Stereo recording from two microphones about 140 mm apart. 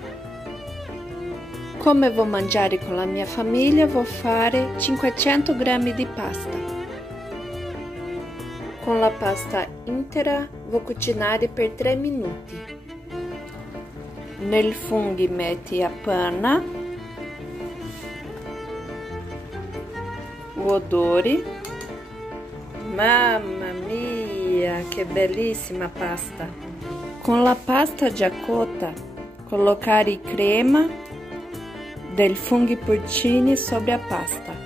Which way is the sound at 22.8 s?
10° left (ahead or behind).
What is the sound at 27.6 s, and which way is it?
Speech, 10° left (ahead or behind).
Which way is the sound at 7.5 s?
Centre (ahead or behind).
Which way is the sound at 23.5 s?
5° left (ahead or behind).